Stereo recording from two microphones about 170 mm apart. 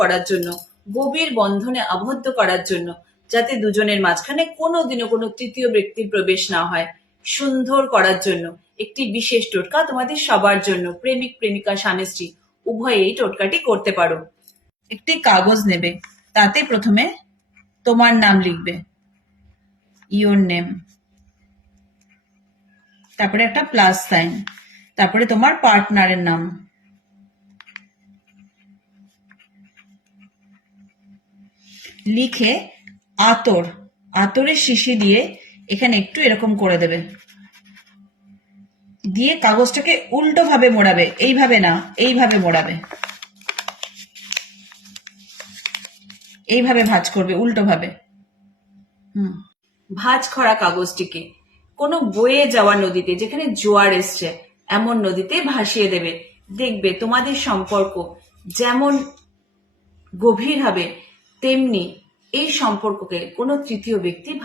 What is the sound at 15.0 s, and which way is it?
Speech, 45° right (ahead or behind).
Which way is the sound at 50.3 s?
10° right (ahead or behind).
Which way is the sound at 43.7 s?
30° right (ahead or behind).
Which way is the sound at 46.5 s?
45° right (ahead or behind).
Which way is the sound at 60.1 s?
10° right (ahead or behind).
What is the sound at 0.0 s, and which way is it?
Speech, centre (ahead or behind).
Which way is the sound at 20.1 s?
45° right (ahead or behind).